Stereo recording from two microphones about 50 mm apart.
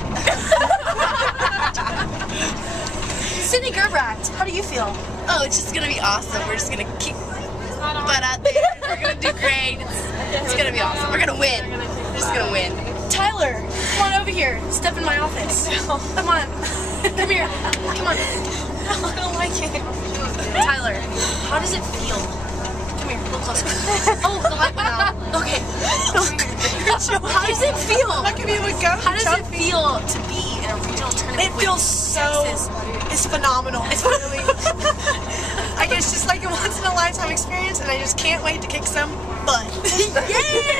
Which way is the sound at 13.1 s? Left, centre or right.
Centre.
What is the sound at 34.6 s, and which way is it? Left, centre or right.
Vehicle, centre.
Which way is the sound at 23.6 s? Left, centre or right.
Centre.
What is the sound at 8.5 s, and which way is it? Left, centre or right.
Speech, left.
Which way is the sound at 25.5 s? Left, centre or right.
Centre.